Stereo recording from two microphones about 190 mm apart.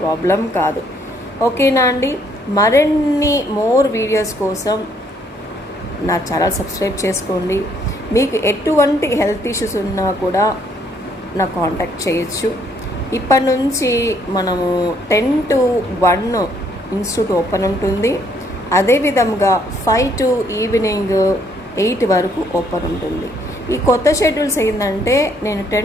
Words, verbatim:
Problem కాదు. ఓకేనా అండి? మరిన్ని మోర్ వీడియోస్ కోసం నా ఛానల్ సబ్స్క్రైబ్ చేసుకోండి. మీకు ఎటువంటి హెల్త్ ఇష్యూస్ ఉన్నా కూడా నా కాంటాక్ట్ చేయొచ్చు. ఇప్పటి నుంచి మనము ten to one institute open ఉంటుంది. అదేవిధంగా ఫైవ్ టు ఈవినింగ్ ఎయిట్ వరకు ఓపెన్ ఉంటుంది. ఈ కొత్త షెడ్యూల్స్ ఏంటంటే నేను టెన్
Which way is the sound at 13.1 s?
15° left (ahead or behind).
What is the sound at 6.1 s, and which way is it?
A woman's voice, 20° left (ahead or behind).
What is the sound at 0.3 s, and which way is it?
A woman's voice, 15° left (ahead or behind).